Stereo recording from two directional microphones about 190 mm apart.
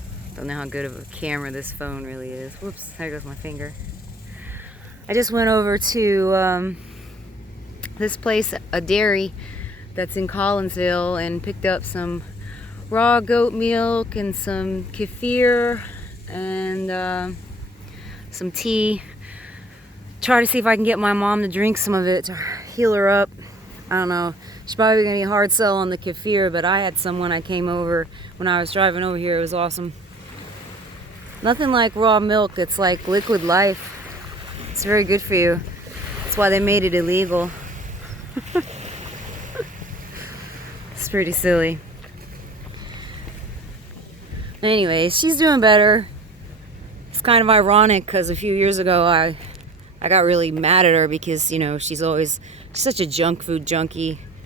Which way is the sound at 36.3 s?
15° right (ahead or behind).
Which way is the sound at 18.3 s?
Centre (ahead or behind).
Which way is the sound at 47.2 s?
30° right (ahead or behind).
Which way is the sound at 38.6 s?
35° right (ahead or behind).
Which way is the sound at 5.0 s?
15° right (ahead or behind).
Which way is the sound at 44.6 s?
25° right (ahead or behind).